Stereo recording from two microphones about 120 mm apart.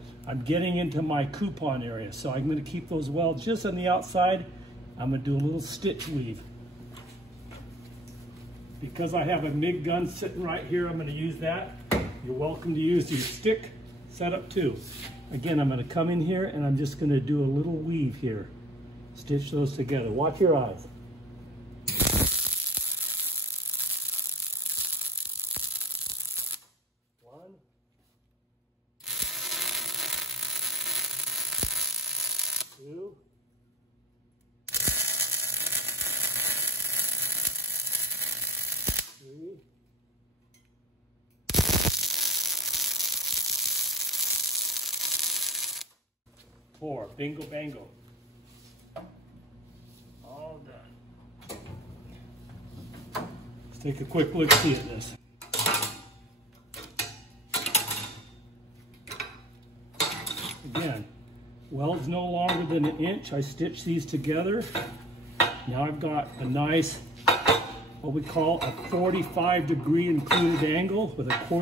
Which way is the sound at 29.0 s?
Centre (ahead or behind).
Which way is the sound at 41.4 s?
Centre (ahead or behind).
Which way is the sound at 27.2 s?
Centre (ahead or behind).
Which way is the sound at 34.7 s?
20° right (ahead or behind).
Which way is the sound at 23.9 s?
10° right (ahead or behind).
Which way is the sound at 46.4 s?
Centre (ahead or behind).